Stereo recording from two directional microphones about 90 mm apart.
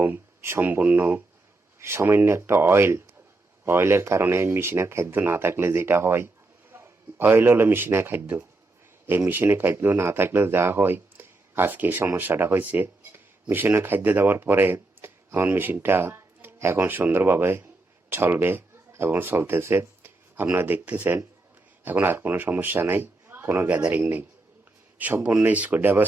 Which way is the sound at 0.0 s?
25° right (ahead or behind).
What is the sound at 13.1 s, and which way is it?
A man's voice, 20° right (ahead or behind).